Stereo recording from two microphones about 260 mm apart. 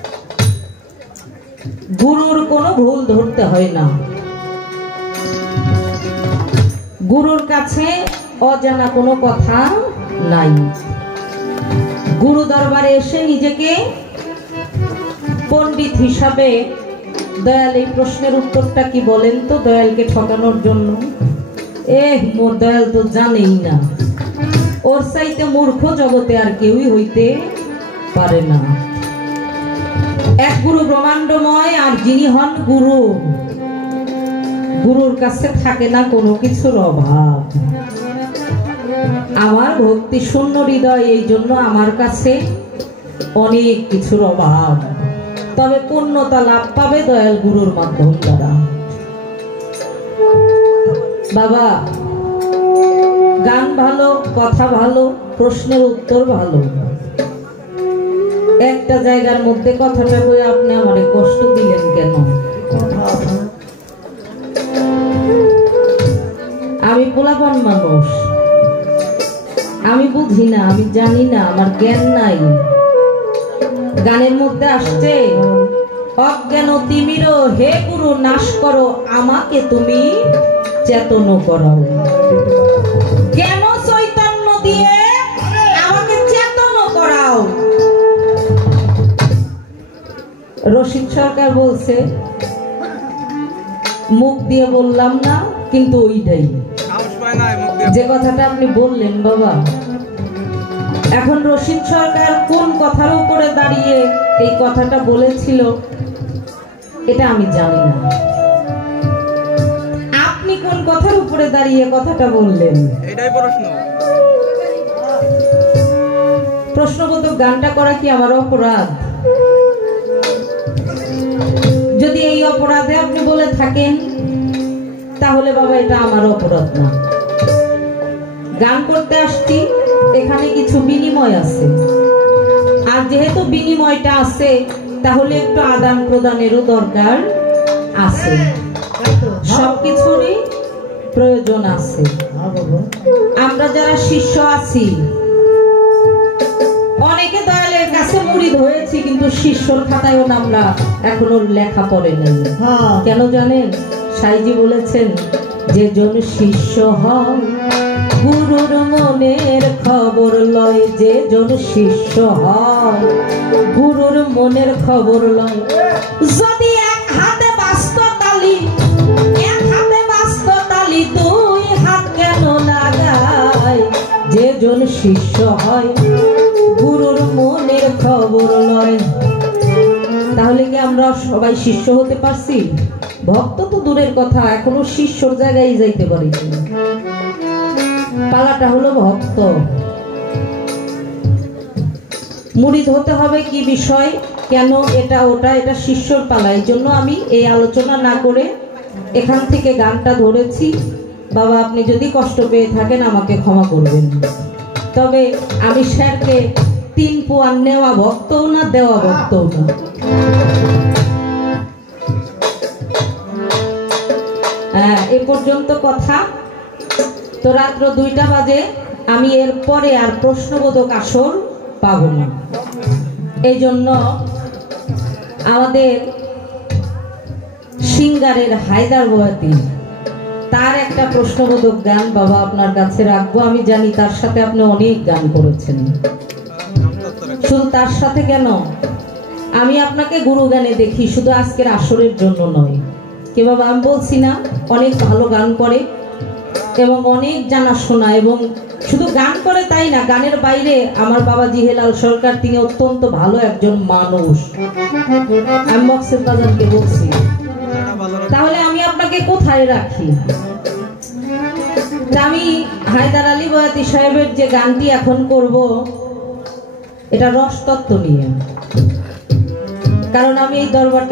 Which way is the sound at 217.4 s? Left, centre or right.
Left.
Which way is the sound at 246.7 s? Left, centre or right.
Left.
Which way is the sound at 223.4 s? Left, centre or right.
Left.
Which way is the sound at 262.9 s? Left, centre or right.
Left.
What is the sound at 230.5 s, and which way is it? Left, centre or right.
Speech, left.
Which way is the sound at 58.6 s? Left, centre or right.
Left.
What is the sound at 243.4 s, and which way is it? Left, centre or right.
A woman's voice, left.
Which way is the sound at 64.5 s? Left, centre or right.
Left.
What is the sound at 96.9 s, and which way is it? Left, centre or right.
Music, left.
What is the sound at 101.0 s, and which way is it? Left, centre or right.
Music, left.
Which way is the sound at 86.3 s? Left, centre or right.
Left.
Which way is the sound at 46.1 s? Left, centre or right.
Left.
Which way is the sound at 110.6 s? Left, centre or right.
Left.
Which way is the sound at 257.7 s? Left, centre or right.
Left.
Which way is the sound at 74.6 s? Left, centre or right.
Left.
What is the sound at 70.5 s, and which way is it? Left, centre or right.
A man's voice, left.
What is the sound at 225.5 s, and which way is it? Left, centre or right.
Music, left.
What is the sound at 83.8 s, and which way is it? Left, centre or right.
Music, left.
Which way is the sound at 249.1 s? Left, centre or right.
Left.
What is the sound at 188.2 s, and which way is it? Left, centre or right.
Speech, left.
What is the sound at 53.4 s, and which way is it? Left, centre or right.
Music, left.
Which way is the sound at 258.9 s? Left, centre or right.
Left.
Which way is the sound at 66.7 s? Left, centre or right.
Left.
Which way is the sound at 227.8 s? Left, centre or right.
Left.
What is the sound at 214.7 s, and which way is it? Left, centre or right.
Music, left.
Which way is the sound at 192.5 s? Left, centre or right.
Left.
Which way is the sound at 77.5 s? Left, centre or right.
Left.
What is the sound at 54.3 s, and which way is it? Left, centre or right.
Speech, left.